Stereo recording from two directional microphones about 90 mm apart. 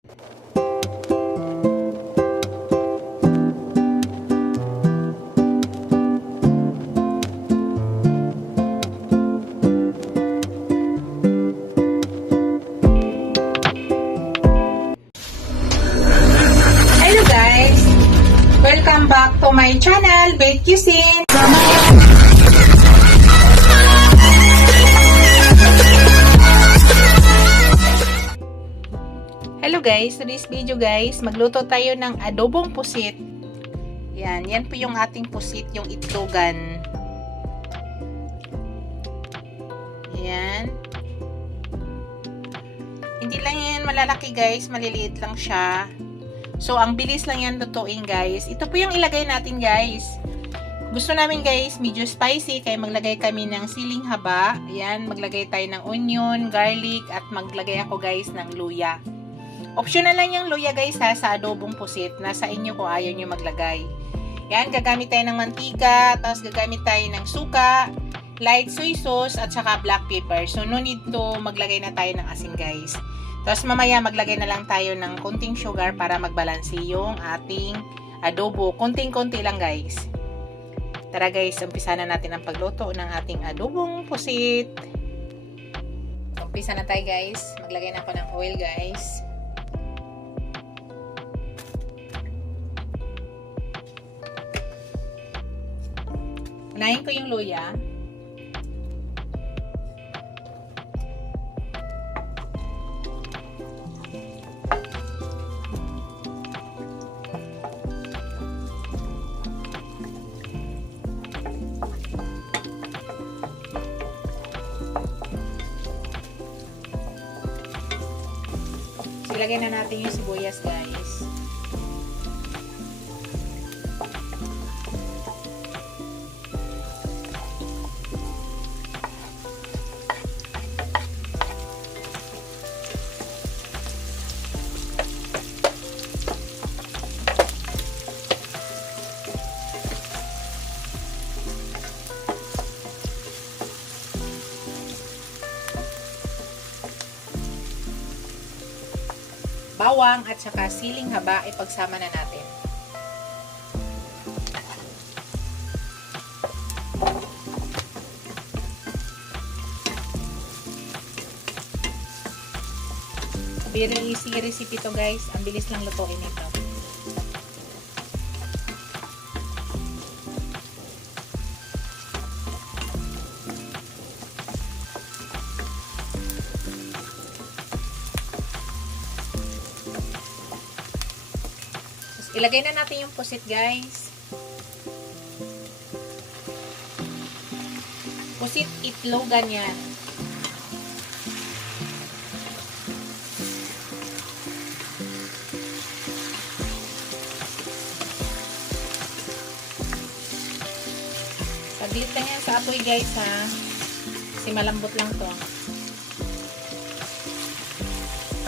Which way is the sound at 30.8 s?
10° left (ahead or behind).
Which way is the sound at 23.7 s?
Centre (ahead or behind).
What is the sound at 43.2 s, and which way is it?
Speech, 10° right (ahead or behind).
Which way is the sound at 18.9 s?
35° right (ahead or behind).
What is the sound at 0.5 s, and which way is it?
Music, centre (ahead or behind).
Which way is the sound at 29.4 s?
15° left (ahead or behind).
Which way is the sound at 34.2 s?
5° right (ahead or behind).